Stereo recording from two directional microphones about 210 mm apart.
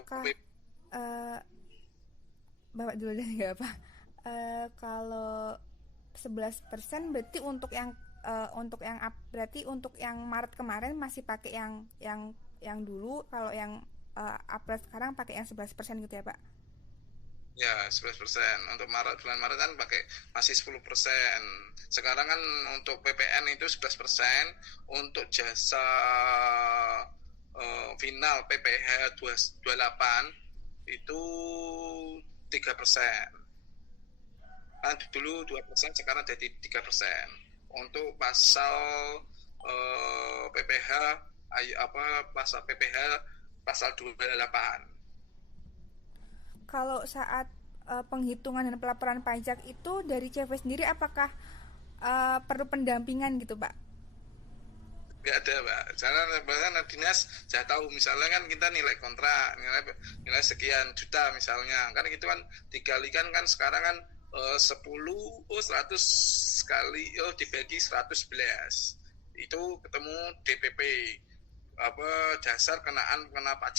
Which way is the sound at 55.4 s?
60° left (ahead or behind).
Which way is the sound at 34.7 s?
60° left (ahead or behind).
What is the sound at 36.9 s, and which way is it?
Speech, 60° left (ahead or behind).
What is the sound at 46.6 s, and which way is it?
A woman's voice, 20° left (ahead or behind).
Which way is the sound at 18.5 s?
65° left (ahead or behind).